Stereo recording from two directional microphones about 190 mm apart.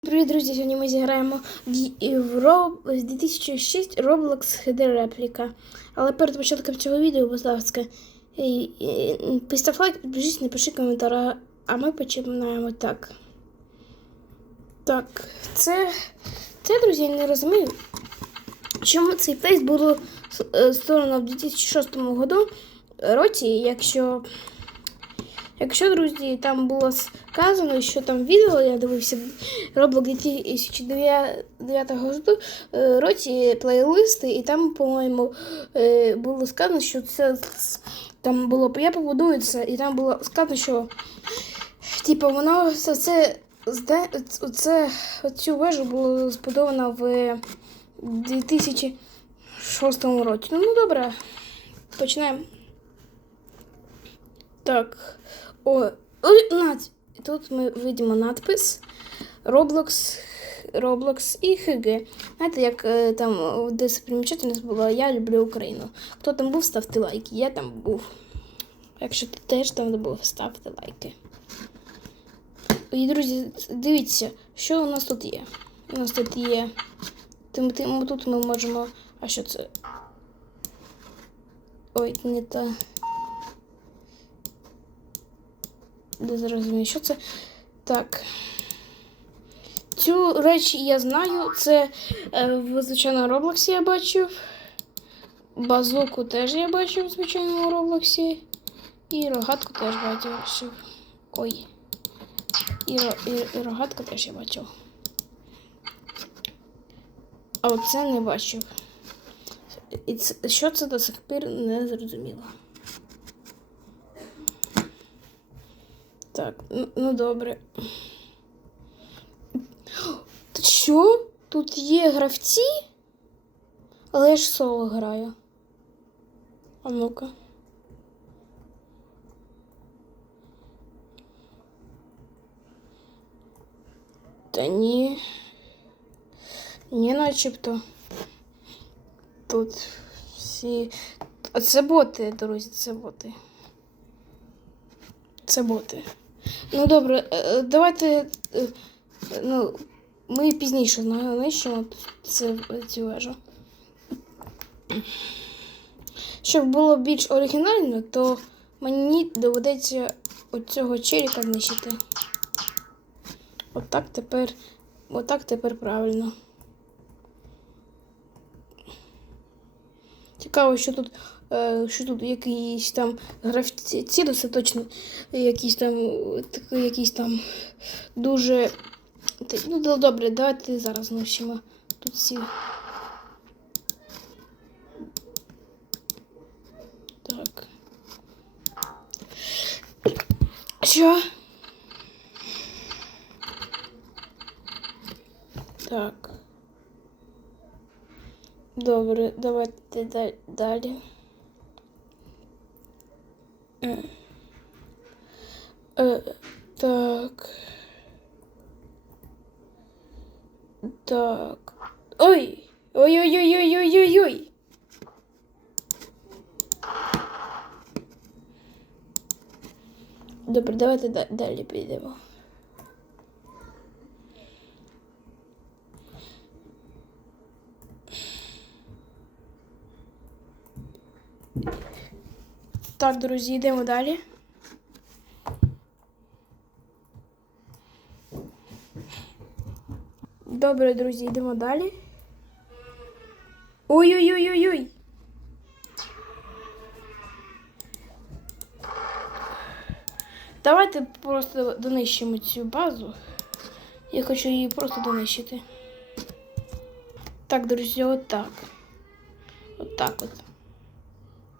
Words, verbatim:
Привіт, друзі! Сьогодні ми зіграємо в дві тисячі шість Roblox ейч ді репліка. Але перед початком цього відео, будь ласка, постав лайк, підпишись, напиши коментар, а ми починаємо так. Так, це, це, друзі, я не розумію, чому цей плейс було створено в дві тисячі шостому году, році, якщо... Якщо, друзі, там було сказано, що там відео, я дивився, Roblox дві тисячі дев'ятого році плейлисти, і там, по-моєму, було сказано, що це там було, я побудую це, і там було сказано, що типу, воно це, це, це цю вежу було збудовано в дві тисячі шостому році. Ну, ну добре, починаємо. Так. О, над... Тут ми видимо надпис Roblox, Roblox і ейч ді. Знаєте, як е, там десь примічательність була «Я люблю Україну». Хто там був, ставте лайки. Я там був. Якщо ти теж там був, ставте лайки. І, друзі, дивіться, що у нас тут є. У нас тут є... Тут ми можемо... А що це? Ой, не та... Не зрозумію, що це. Так. Цю реч я знаю. Це, в звичайному, Роблоксі я бачив. Базуку теж я бачив, в звичайному Роблоксі. І рогатку теж бачив. Ой. І, і, і рогатку теж я бачив. А оце не бачив. І це, що це до сих пір не зрозуміло. Так, ну, ну добре. Що? Тут є гравці? Але я ж соло граю. А ну-ка. Та ні. Ні, начебто. Тут всі... А це боти, друзі, це боти. Це боти. Ну, добре, давайте, ну, ми пізніше знищимо цю вежу. Щоб було більш оригінально, то мені доведеться оцього черіка знищити. Отак тепер, отак тепер правильно. Цікаво, що тут, що тут якісь там гравці, це точно якісь там, якісь там дуже... Ну, добре, давайте зараз знищимо тут всі. Так. Що? Так. Добре, давайте далі. Е, е, так. Так. Ой! Ой-ой-ой-ой-ой-ой-ой! Добре, давайте далі підемо. Так, друзі, йдемо далі. Добре, друзі, йдемо далі. Ой-ой-ой-ой-ой! Давайте просто донищимо цю базу. Я хочу її просто донищити. Так, друзі, отак. Отак от.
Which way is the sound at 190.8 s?
25° left (ahead or behind).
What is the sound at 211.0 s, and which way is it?
A woman's voice, 20° left (ahead or behind).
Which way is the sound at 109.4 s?
30° left (ahead or behind).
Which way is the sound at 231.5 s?
20° left (ahead or behind).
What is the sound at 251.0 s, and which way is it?
Speech, 20° left (ahead or behind).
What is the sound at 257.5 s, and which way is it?
Speech, 20° left (ahead or behind).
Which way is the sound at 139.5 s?
25° left (ahead or behind).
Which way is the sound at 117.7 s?
35° left (ahead or behind).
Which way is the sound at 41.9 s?
25° left (ahead or behind).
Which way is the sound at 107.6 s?
25° left (ahead or behind).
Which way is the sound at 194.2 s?
10° left (ahead or behind).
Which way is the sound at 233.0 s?
20° left (ahead or behind).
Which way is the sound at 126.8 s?
25° left (ahead or behind).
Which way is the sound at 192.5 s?
40° left (ahead or behind).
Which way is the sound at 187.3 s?
30° left (ahead or behind).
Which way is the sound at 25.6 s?
15° left (ahead or behind).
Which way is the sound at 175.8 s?
45° left (ahead or behind).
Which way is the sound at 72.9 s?
25° left (ahead or behind).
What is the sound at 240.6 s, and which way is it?
A woman's voice, 15° left (ahead or behind).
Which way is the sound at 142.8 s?
25° left (ahead or behind).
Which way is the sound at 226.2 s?
30° left (ahead or behind).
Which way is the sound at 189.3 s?
30° left (ahead or behind).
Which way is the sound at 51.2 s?
30° left (ahead or behind).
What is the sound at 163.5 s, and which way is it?
Speech, 25° left (ahead or behind).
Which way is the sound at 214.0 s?
25° left (ahead or behind).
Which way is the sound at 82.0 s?
25° left (ahead or behind).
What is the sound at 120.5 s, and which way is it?
A woman's voice, 20° left (ahead or behind).